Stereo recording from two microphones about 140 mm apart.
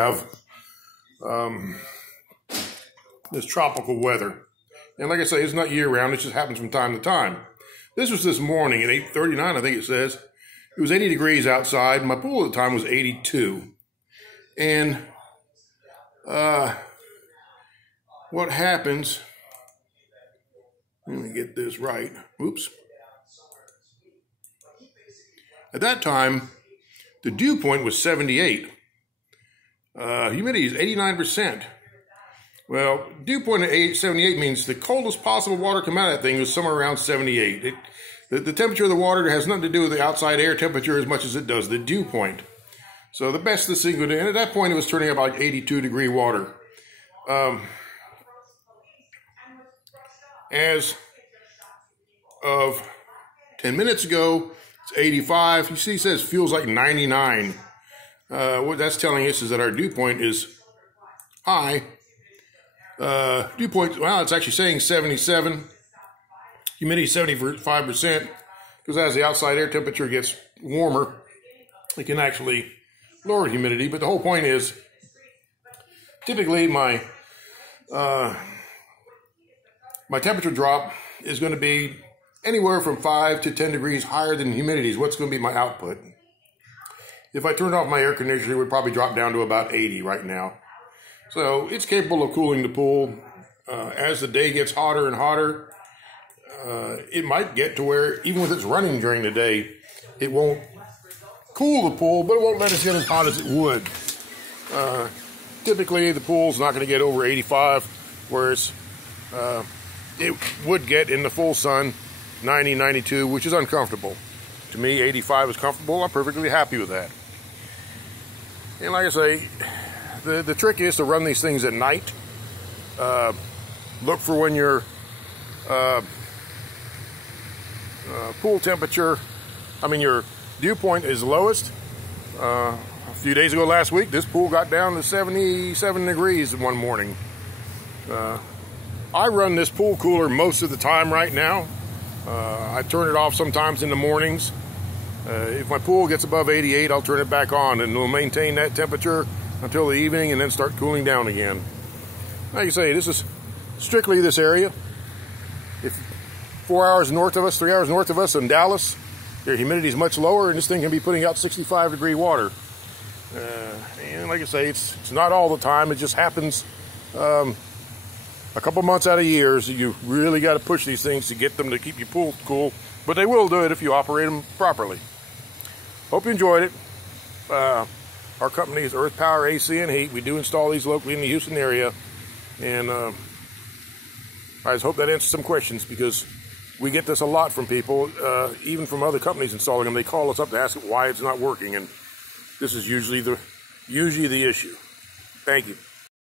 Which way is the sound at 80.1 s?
15° right (ahead or behind).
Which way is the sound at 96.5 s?
15° right (ahead or behind).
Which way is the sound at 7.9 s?
15° right (ahead or behind).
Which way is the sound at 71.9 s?
15° right (ahead or behind).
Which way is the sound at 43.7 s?
15° right (ahead or behind).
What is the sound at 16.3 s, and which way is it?
Speech, 25° right (ahead or behind).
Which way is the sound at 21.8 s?
25° right (ahead or behind).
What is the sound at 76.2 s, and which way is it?
Gasp, 15° right (ahead or behind).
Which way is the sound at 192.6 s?
40° right (ahead or behind).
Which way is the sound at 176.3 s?
35° right (ahead or behind).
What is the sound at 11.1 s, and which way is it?
Speech, 10° right (ahead or behind).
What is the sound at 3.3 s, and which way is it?
Speech, 10° right (ahead or behind).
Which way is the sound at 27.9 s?
15° right (ahead or behind).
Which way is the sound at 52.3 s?
15° right (ahead or behind).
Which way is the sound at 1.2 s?
10° right (ahead or behind).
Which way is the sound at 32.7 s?
15° right (ahead or behind).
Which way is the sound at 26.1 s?
25° right (ahead or behind).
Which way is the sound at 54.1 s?
25° right (ahead or behind).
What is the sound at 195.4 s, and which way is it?
Speech, 25° right (ahead or behind).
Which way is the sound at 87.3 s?
15° right (ahead or behind).